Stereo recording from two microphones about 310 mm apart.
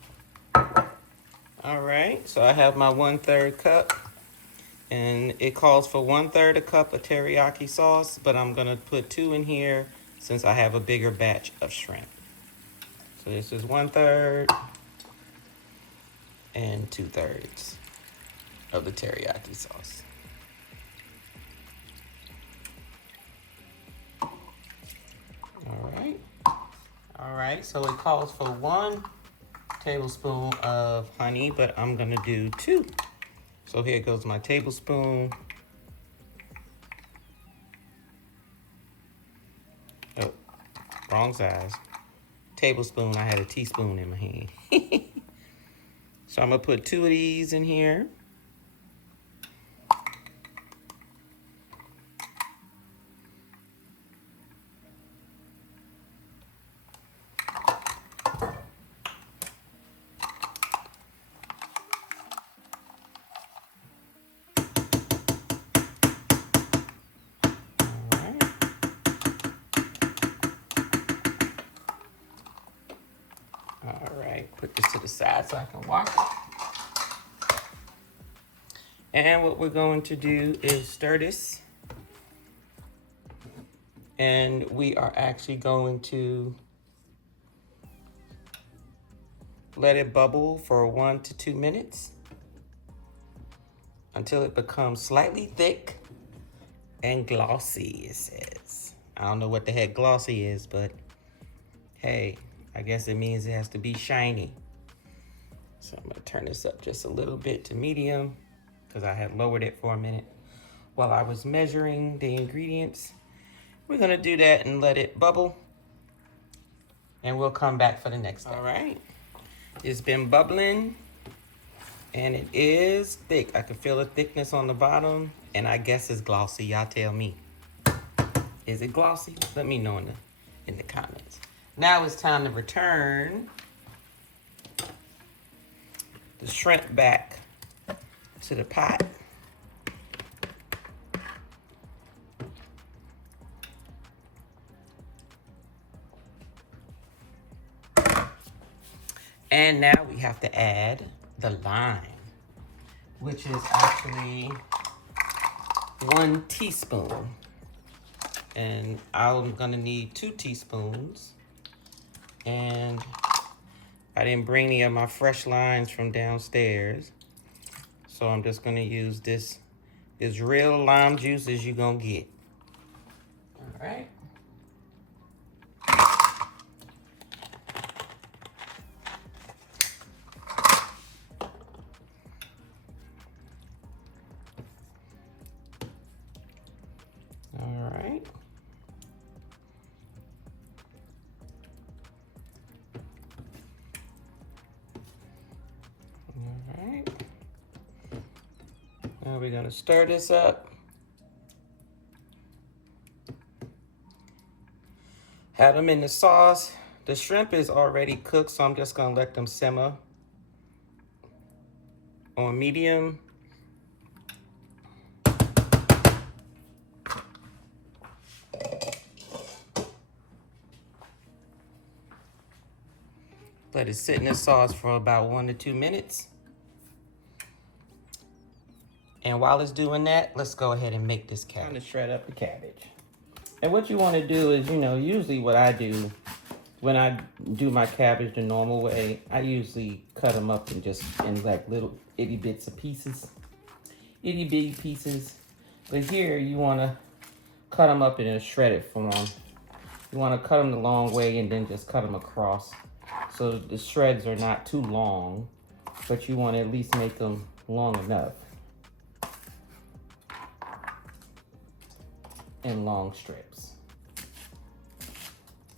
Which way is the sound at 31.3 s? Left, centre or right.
Left.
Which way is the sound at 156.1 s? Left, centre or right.
Left.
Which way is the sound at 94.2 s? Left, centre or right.
Left.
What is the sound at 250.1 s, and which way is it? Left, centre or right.
Speech, centre.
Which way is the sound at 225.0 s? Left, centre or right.
Left.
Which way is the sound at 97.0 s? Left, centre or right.
Left.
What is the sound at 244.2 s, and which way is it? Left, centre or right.
Speech, centre.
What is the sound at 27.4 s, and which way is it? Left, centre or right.
Speech, centre.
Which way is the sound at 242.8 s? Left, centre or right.
Right.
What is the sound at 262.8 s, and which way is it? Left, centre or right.
Speech, centre.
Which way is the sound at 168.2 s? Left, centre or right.
Left.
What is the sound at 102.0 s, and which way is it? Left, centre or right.
Speech, left.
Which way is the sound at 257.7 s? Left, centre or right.
Centre.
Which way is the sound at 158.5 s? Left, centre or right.
Centre.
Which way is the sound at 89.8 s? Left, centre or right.
Left.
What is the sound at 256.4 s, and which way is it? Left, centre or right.
Speech, centre.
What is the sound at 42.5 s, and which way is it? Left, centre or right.
Speech, left.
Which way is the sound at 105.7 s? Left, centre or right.
Centre.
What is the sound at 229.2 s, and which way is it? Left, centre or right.
Speech, centre.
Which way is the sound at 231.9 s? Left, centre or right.
Right.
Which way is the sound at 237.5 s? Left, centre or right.
Centre.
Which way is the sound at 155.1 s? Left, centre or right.
Left.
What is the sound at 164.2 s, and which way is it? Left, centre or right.
Speech, left.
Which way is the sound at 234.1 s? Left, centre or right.
Centre.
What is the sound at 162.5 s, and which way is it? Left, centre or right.
Speech, centre.